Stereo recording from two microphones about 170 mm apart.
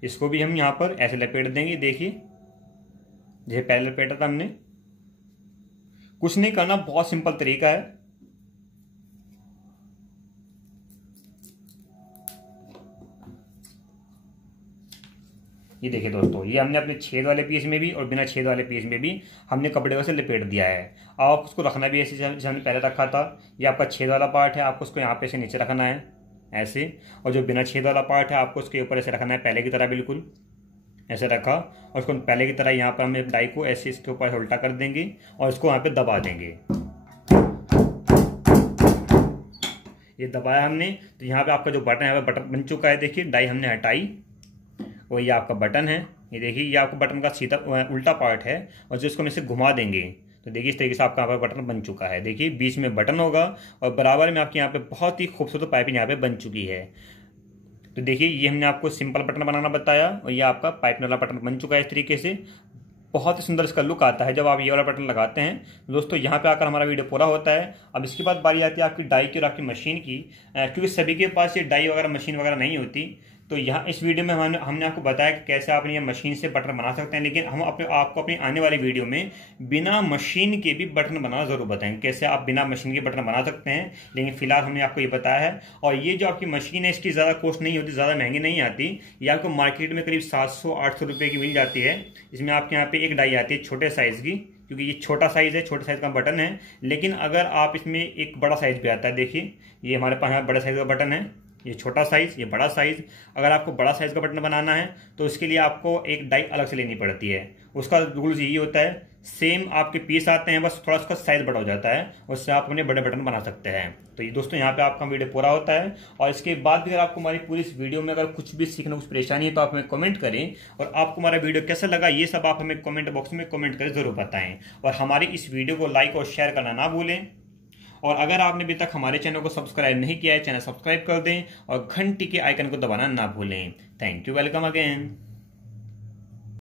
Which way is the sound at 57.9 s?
40° left (ahead or behind).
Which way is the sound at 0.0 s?
40° left (ahead or behind).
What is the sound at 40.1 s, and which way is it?
Speech, 55° left (ahead or behind).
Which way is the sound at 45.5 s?
50° left (ahead or behind).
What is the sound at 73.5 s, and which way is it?
Speech, 35° left (ahead or behind).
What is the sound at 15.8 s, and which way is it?
Speech, 35° left (ahead or behind).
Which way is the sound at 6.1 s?
35° left (ahead or behind).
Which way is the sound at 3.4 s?
35° left (ahead or behind).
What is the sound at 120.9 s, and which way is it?
Speech, 50° left (ahead or behind).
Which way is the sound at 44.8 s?
50° left (ahead or behind).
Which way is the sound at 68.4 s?
25° left (ahead or behind).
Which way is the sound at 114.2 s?
45° left (ahead or behind).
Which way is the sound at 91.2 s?
50° left (ahead or behind).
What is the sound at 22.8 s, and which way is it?
Speech, 30° left (ahead or behind).